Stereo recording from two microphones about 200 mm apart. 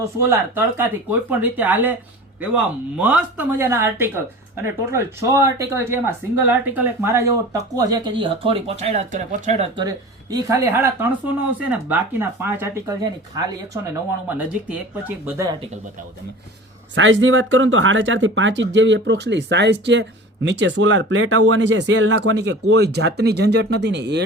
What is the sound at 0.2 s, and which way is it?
Speech, 10° right (ahead or behind).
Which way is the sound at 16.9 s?
70° right (ahead or behind).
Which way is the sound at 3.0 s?
5° right (ahead or behind).